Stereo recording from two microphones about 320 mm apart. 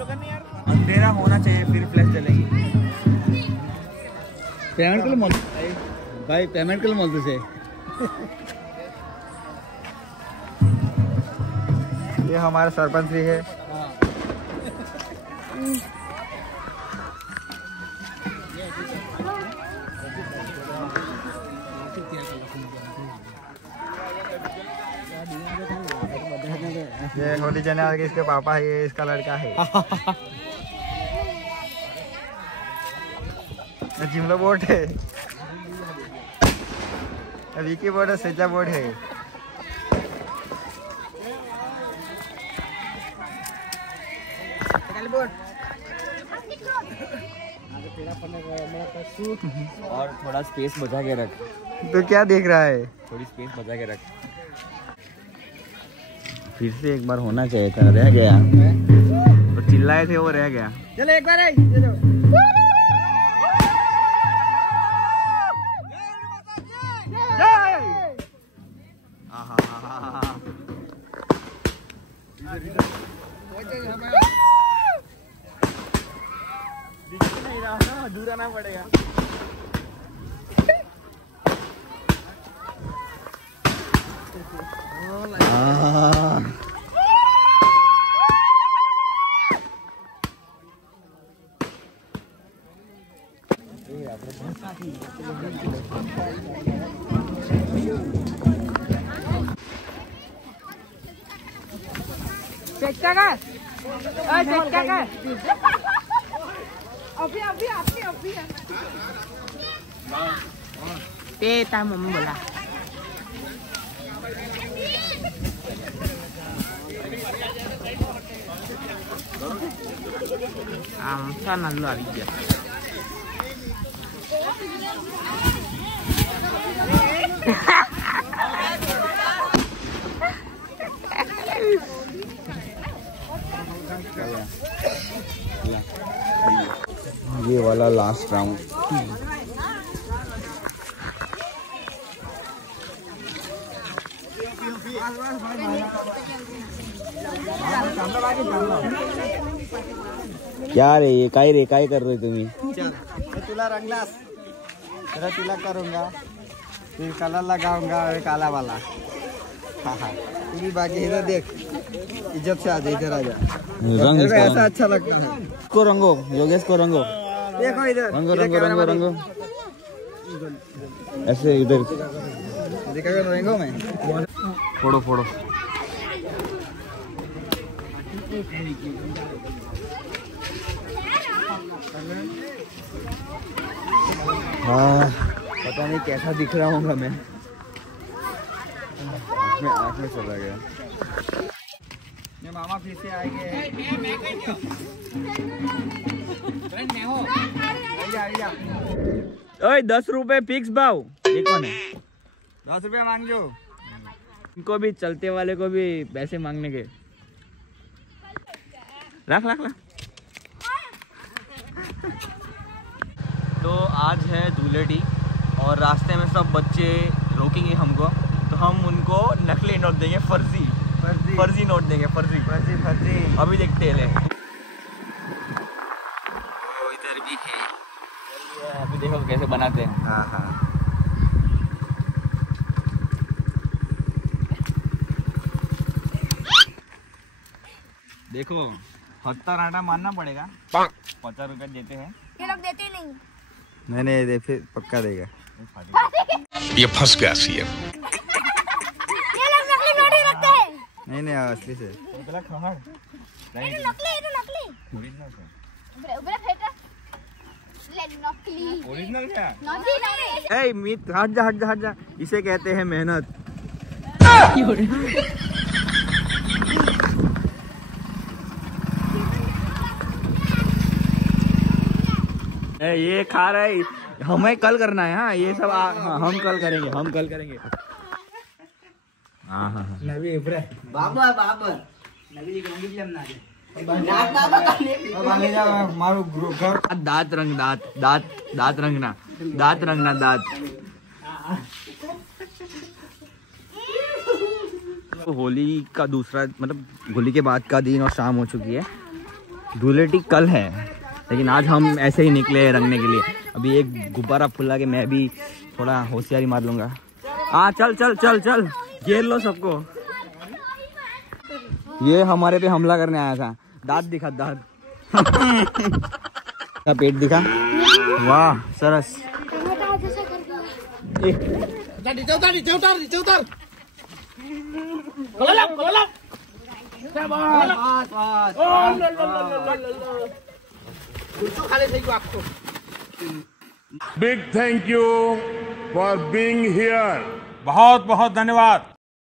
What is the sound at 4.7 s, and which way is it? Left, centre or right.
Speech, left.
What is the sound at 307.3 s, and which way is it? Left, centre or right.
Speech, centre.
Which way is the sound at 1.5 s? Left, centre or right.
Centre.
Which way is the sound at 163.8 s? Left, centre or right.
Left.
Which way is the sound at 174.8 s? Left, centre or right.
Left.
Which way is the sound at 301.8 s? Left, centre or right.
Centre.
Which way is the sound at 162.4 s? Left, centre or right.
Centre.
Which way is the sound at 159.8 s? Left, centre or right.
Centre.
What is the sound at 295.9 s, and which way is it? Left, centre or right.
Speech, left.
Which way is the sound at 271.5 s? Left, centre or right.
Right.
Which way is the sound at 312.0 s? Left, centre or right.
Centre.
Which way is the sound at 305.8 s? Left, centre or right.
Left.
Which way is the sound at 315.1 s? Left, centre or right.
Centre.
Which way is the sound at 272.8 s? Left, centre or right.
Centre.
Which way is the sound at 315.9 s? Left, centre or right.
Centre.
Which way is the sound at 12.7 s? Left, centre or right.
Centre.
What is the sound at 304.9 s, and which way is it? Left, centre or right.
A man's voice, centre.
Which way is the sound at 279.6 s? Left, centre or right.
Centre.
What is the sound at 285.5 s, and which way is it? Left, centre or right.
A man's voice, centre.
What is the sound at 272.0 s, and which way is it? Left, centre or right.
Vehicle, centre.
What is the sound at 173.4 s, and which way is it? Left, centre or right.
Speech, left.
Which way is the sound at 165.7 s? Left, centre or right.
Left.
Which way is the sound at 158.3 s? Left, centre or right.
Centre.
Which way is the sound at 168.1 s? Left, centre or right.
Left.